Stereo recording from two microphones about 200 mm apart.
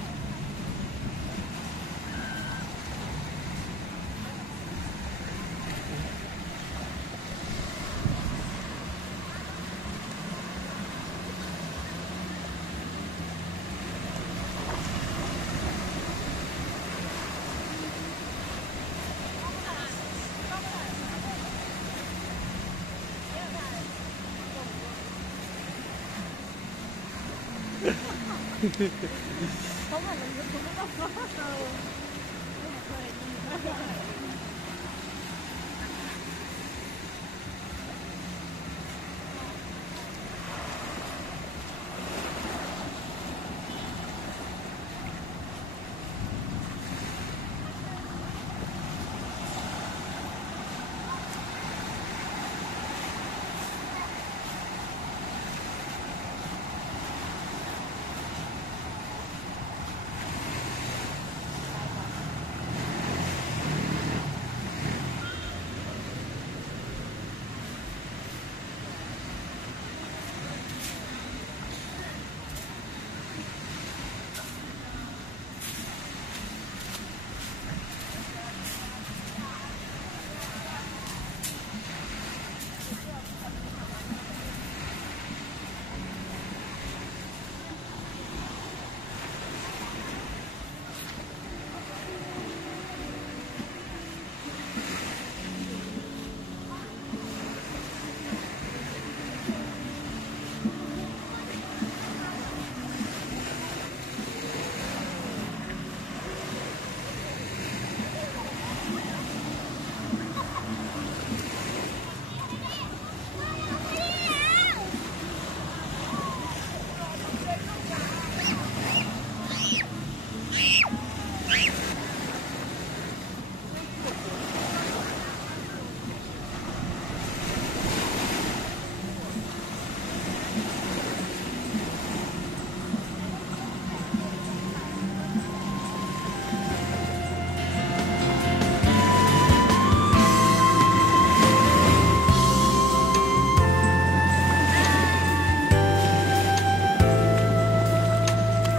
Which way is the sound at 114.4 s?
40° right (ahead or behind).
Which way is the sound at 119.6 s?
20° right (ahead or behind).